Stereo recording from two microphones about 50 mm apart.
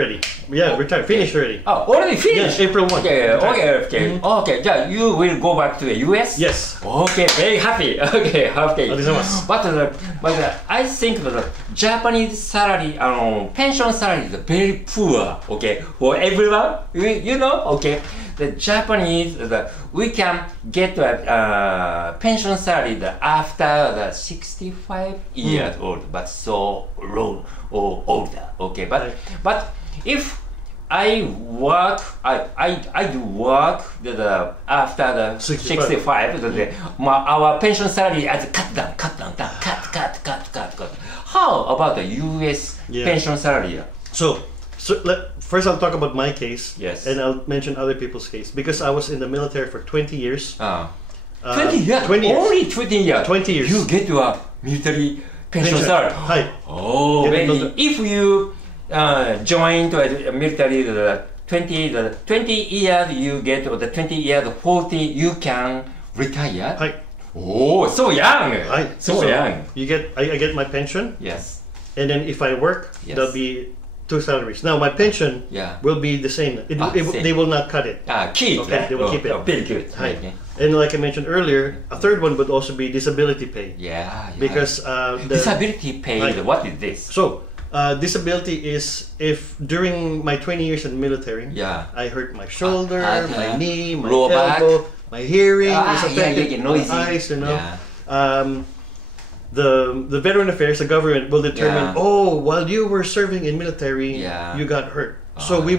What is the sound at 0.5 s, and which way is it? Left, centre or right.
Speech, left.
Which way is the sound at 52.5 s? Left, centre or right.
Centre.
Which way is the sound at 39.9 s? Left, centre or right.
Right.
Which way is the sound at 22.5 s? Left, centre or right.
Right.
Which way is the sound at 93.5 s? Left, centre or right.
Centre.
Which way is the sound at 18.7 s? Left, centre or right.
Right.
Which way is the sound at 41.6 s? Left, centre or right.
Centre.